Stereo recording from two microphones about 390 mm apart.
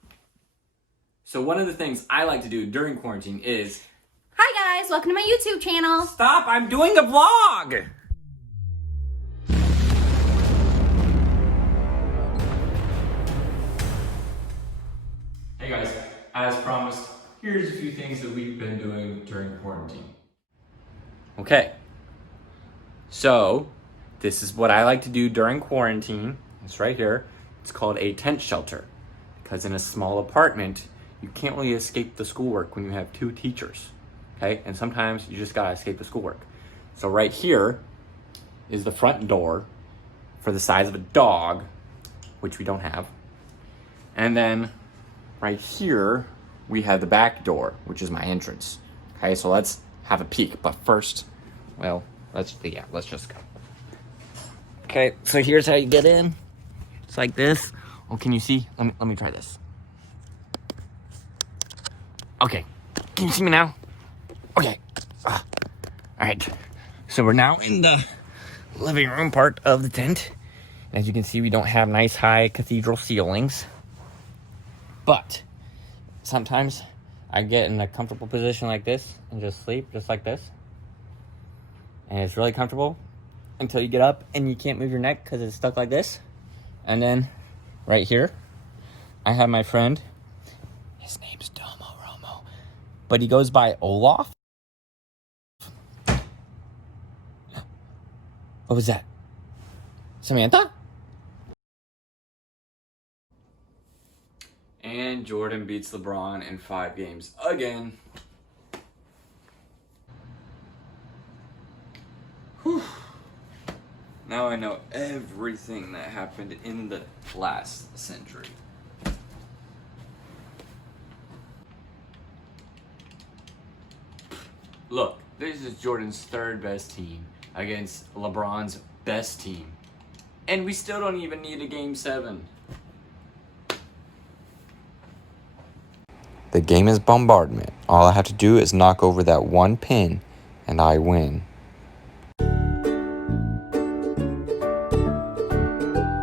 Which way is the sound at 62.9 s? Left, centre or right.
Centre.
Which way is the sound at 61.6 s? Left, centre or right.
Left.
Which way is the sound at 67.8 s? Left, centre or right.
Centre.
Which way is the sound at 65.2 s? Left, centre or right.
Centre.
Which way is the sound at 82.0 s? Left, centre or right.
Centre.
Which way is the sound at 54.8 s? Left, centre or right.
Centre.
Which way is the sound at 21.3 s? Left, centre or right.
Centre.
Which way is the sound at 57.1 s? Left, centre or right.
Centre.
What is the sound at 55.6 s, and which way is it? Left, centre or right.
Speech, centre.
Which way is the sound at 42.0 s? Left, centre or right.
Centre.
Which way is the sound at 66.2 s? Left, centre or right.
Centre.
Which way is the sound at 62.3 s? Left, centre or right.
Centre.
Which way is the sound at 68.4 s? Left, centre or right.
Centre.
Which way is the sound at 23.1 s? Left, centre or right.
Centre.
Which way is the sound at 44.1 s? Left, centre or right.
Centre.